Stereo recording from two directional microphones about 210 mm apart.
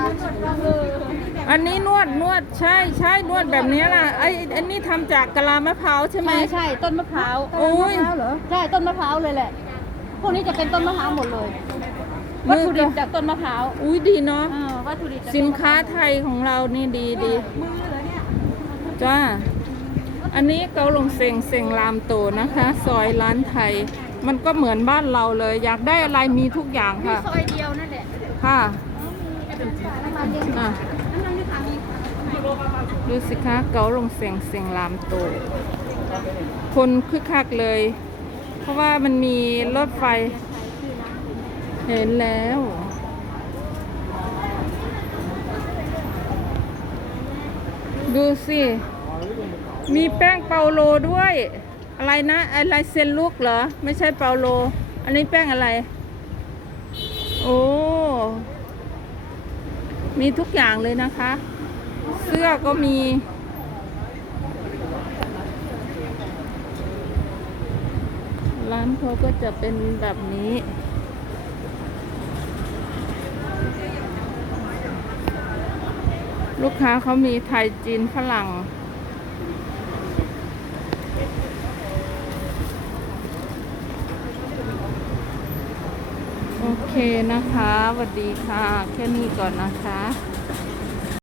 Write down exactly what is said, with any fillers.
อันนี้นวดนวดใช่ใช่นวดแบบนี้ล่ะไอ้อันนี้ทำจากกะลามะพร้าวใช่ไหมใช่ใช่ต้นมะพร้าวต้นมะพร้าวเหรอใช่ต้นมะพร้าวเลยแหละพวกนี้จะเป็นต้นมะพร้าวหมดเลยวัตถุดิบจากต้นมะพร้าวอุ้ยดีเนาะวัตถุดิบสินค้าไทยของเรานี่ดีดีมือเลยเนี่ยจ้าอันนี้เกาหลงเซ็งเซ็งลามโตนะคะซอยร้านไทยมันก็เหมือนบ้านเราเลยอยากได้อะไรมีทุกอย่างค่ะซอยเดียวนั่นแหละค่ะดูสิคะเกาหลงเซ็งเซ็งลามโตคนคึกคักเลยเพราะว่ามันมีรถไฟเห็นแล้วดูสิมีแป้งเปาโลด้วยอะไรนะอะไรเซนลูกเหรอไม่ใช่เปาโลอันนี้แป้งอะไรโอ้มีทุกอย่างเลยนะคะเสื้อก็มีร้านเขาก็จะเป็นแบบนี้ลูกค้าเขามีไทยจีนฝรั่งโอเคนะคะสวัสดีค่ะแค่นี้ก่อนนะคะ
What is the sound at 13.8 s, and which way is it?
A woman's voice, 20° left (ahead or behind).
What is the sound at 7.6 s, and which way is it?
Speech, 15° left (ahead or behind).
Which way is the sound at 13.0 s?
5° right (ahead or behind).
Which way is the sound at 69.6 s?
20° left (ahead or behind).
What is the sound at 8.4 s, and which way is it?
A woman's voice, 10° right (ahead or behind).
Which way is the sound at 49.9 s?
15° left (ahead or behind).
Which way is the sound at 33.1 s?
10° left (ahead or behind).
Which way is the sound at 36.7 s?
15° left (ahead or behind).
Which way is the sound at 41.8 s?
15° left (ahead or behind).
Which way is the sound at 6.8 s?
10° right (ahead or behind).